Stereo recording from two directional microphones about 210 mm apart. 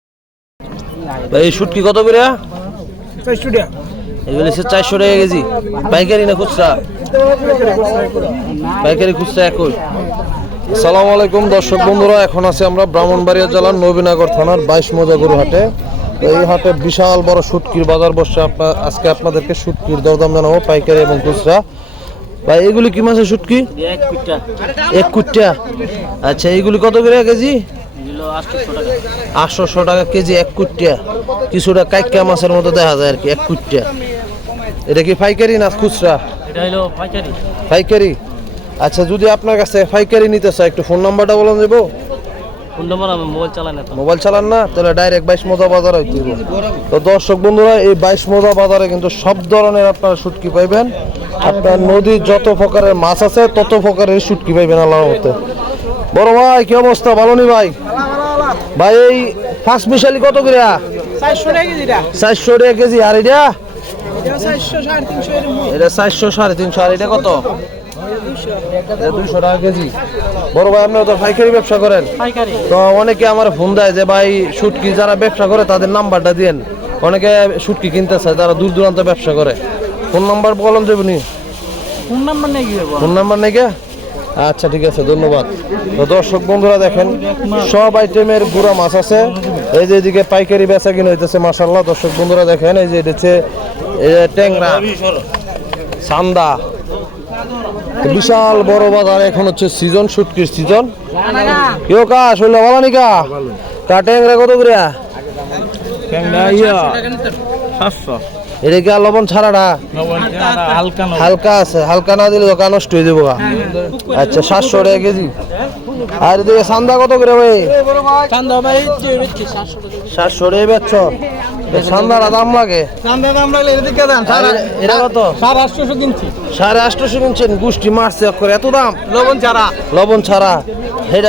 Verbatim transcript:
ভাই শুটকি কত করে? চারশো টাকা। এগুলো হচ্ছে চারশো টাকা কেজি। পাইকারি না খুচরা? পাইকারি খুচরা একই। আসসালামু আলাইকুম দর্শক বন্ধুরা, এখন আছে আমরা ব্রাহ্মণবাড়িয়া জেলার নবীনগর থানার বাইশ মৌজা গরু হাটে। এই হাটে বিশাল বড় শুটকির বাজার বসছে। আপনার আজকে আপনাদেরকে শুটকির দরদাম জানাবো, পাইকারি এবং খুচরা। ভাই এগুলি কি মাছের শুটকি? এক কুট্টা। আচ্ছা এইগুলি কত করে কেজি? আটশোশো টাকা কেজি এক কুট্টা। কিছুটা কাইকা মাছের মতো দেখা যায় আর কি, এক কুট্টা। এটা কি পাইকারি না খুচরা? পাইকারি। আচ্ছা যদি আপনার কাছে পাইকারি নিতে চাই একটু ফোন নাম্বারটা বলুন দেবো। ফোন নাম্বার আমি মোবাইল চালাই না। মোবাইল চালান না? তাহলে ডাইরেক্ট বাইশ মৌজা বাজারে হইতে হবে। তো দর্শক বন্ধুরা, এই বাইশ মৌজা বাজারে কিন্তু সব ধরনের আপনারা শুটকি পাইবেন। আপনার নদীর যত প্রকারের মাছ আছে তত প্রকারের শুটকি পাইবেন আল্লাহর মতে। বড় ভাই কি অবস্থা? ভালো নি ভাই? ভাই এই পাঁচ মিশালি কত করে? চারশো টাকা কেজি। আর এটা এটা চারশো সাড়ে তিনশো। আর এটা কত? দুইশো টাকা কেজি। বড় ভাই আপনারা তো পাইকারি ব্যবসা করেন, তো অনেকে আমার ফোন দেয় যে ভাই শুটকি যারা ব্যবসা করে তাদের নাম্বারটা দিয়েন। অনেকে শুটকি কিনতে চায়, তারা দূর দূরান্ত ব্যবসা করে। ফোন নাম্বার বলুন দেবনি? ফোন নাম্বার নেই। ফোন নাম্বার নেই কে? আচ্ছা ঠিক আছে, ধন্যবাদ। তো দর্শক বন্ধুরা দেখেন সব আইটেমের গুড়া মাছ আছে। এই যে এদিকে পাইকারি বেচা কিনা হইতেছে মাশাআল্লাহ। দর্শক বন্ধুরা দেখেন এই যে এটা হচ্ছে ট্যাংরা, সান্দা, বিশাল বড় বাজার। এখন হচ্ছে সিজন, শুটকির সিজন। কেউ কা শৈল ভালো নিকা কা? ট্যাংরা কত করে? এটা কি লবণ ছাড়াটা? হালকা আছে, হালকা না দিলে দোকান নষ্ট হয়ে যাবো। আচ্ছা সাতশো টাকা কেজি। আর এদিকে সান্দা কত করে ভাই? সাতশো টাকা বেচছ? সান্দার দাম লাগে? এটা কত? সাড়ে আটশোশো কিনছেন। গোষ্ঠী মারছে করে এত দাম? লবণ ছাড়া। লবণ ছাড়া। এটা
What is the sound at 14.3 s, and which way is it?
A man's voice, 10° right (ahead or behind).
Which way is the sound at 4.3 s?
Centre (ahead or behind).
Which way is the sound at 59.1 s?
5° left (ahead or behind).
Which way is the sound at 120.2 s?
10° left (ahead or behind).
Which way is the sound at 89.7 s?
5° left (ahead or behind).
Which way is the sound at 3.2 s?
15° right (ahead or behind).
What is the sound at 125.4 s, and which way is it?
A man's voice, 25° left (ahead or behind).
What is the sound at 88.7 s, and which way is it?
A man's voice, 20° left (ahead or behind).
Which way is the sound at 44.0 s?
Centre (ahead or behind).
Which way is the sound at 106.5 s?
55° left (ahead or behind).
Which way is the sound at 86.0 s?
10° left (ahead or behind).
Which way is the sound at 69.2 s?
25° left (ahead or behind).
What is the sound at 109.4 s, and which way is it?
A man's voice, 5° left (ahead or behind).